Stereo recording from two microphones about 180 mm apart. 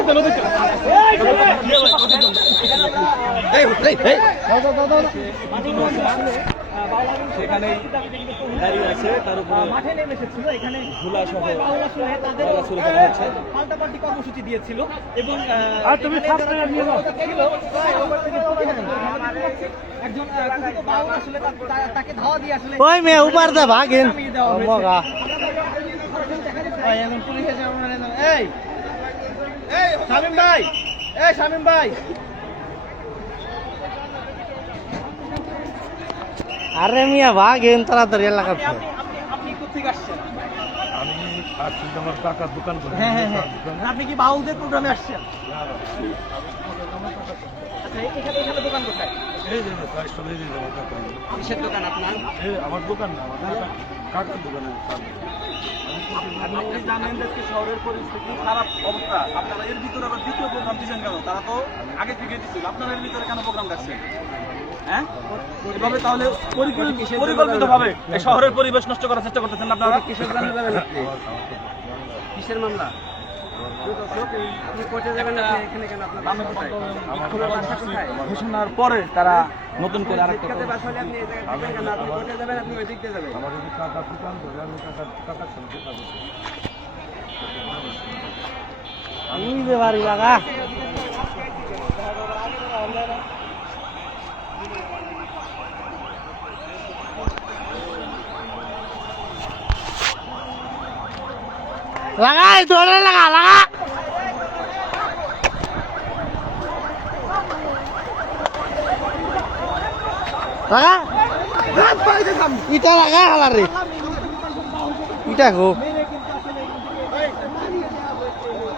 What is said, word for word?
সেখানেই দাঁড়িয়ে আছে, তার উপরে মাঠে নেমেছিল, এখানে ধুলা সহ তাদের পাল্টাপাল্টি কর্মসূচি দিয়েছিল এবং একজন বাউল আসলে তাকে ধাওয়া দিয়ে আসলে ওই মেয়ে উপার দা ভাগেন মগা এখন পুলিশ এসে এই এই শামিম ভাই এই শামিম ভাই আরে মিয়া ভাগেন তাড়াতাড়ি এলাকা আপনি আপনি কোথেকে আসছেন? আমি আসছি আমার টাকার দোকান করে। হ্যাঁ হ্যাঁ আপনি কি বাউলদের প্রোগ্রামে আসছেন? আচ্ছা এখানে এখানে দোকান কোথায়? এই যে সাইস্টল এই যে দোকান করি। কিসের দোকান আপনার? এই আমার দোকান না, আমার কাকার দোকান আছে। আপনি জানেন যে শহরের পরিস্থিতি খারাপ অবস্থা, আপনারা এর ভিতরে আবার দ্বিতীয় প্রোগ্রাম দিচ্ছেন কেন? তারা তো আগে থেকে দিচ্ছিল, আপনারা এর ভিতরে কেন প্রোগ্রাম রাখছেন? হ্যাঁ এভাবে তাহলে পরিকল্পিতভাবে এই শহরের পরিবেশ নষ্ট করার চেষ্টা করতেছেন আপনারা। কিসের মামলা যাবেন আপনি? কিসের মামলা? ঘোষণার পরে তারা নতুন করে আরেকটা বুঝতে পারি লাগা লাগাই ধরে লাগা লাগা লাগা ইটা লাগা হালার রে ইটা গো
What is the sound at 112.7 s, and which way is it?
Speech, 25° left (ahead or behind).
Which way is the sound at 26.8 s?
65° left (ahead or behind).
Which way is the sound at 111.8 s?
65° left (ahead or behind).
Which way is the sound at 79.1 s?
10° right (ahead or behind).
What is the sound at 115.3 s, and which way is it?
Speech, 5° left (ahead or behind).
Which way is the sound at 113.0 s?
45° left (ahead or behind).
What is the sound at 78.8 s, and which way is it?
A man's voice, 15° left (ahead or behind).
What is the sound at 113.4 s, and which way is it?
Speech, 30° left (ahead or behind).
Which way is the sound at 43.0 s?
20° right (ahead or behind).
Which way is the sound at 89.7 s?
5° right (ahead or behind).